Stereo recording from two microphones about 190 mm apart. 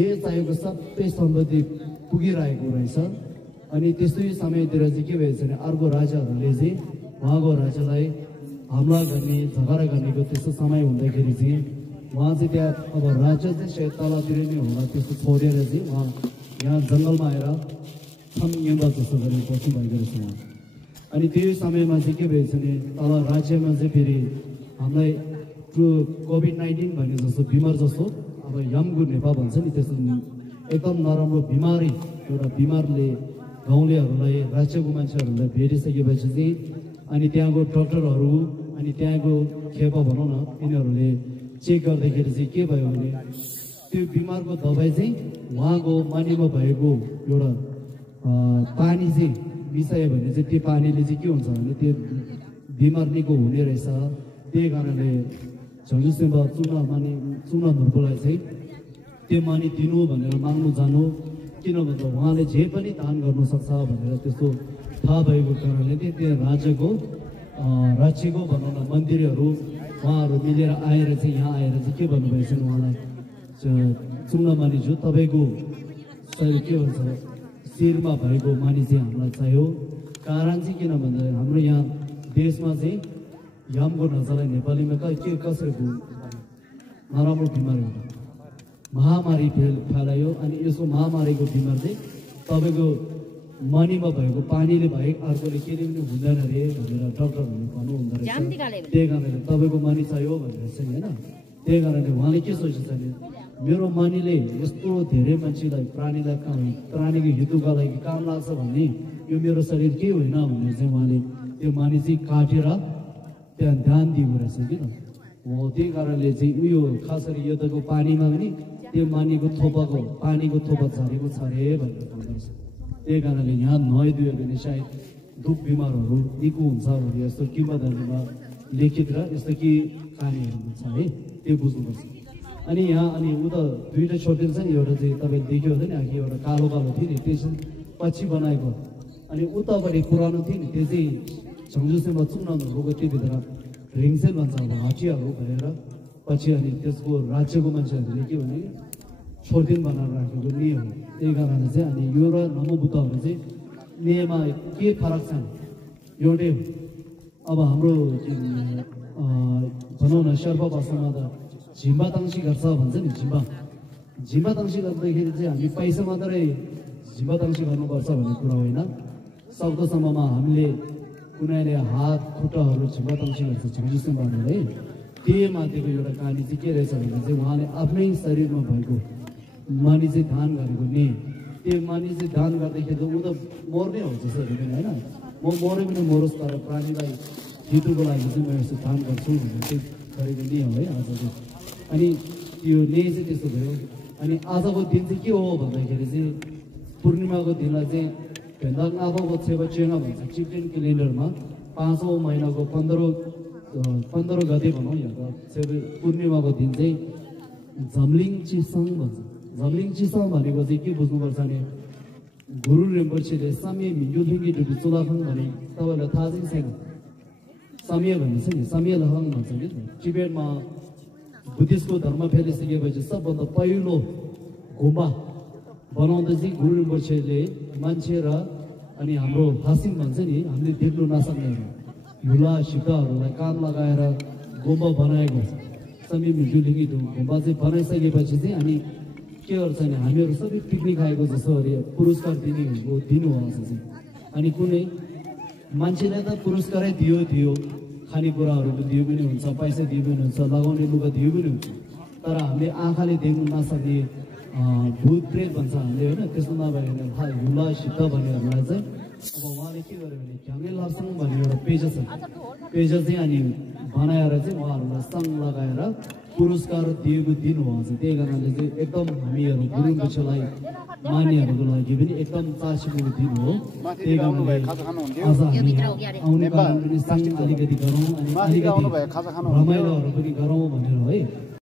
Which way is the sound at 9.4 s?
25° left (ahead or behind).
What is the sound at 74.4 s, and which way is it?
A man's voice, 25° left (ahead or behind).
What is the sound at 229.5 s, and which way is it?
A man's voice, 25° left (ahead or behind).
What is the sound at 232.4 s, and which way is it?
A man's voice, 25° left (ahead or behind).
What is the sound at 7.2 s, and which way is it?
A man's voice, 25° left (ahead or behind).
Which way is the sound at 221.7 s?
25° left (ahead or behind).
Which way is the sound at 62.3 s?
25° left (ahead or behind).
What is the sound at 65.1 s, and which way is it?
A man's voice, 25° left (ahead or behind).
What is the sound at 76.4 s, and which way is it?
Speech, 30° right (ahead or behind).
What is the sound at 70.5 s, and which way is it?
A man's voice, 25° left (ahead or behind).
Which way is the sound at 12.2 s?
25° left (ahead or behind).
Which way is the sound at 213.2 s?
25° left (ahead or behind).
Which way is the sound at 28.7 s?
25° left (ahead or behind).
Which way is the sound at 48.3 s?
25° left (ahead or behind).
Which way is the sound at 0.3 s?
25° left (ahead or behind).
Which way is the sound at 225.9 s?
25° left (ahead or behind).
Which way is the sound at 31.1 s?
25° left (ahead or behind).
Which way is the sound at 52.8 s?
25° left (ahead or behind).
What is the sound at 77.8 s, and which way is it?
A man's voice, 25° left (ahead or behind).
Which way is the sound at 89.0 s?
25° left (ahead or behind).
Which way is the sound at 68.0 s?
25° left (ahead or behind).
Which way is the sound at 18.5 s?
35° left (ahead or behind).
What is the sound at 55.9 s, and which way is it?
A man's voice, 25° left (ahead or behind).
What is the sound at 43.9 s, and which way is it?
A man's voice, 25° left (ahead or behind).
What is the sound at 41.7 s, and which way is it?
A man's voice, 25° left (ahead or behind).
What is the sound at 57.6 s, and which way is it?
A man's voice, 25° left (ahead or behind).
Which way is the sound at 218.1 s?
25° left (ahead or behind).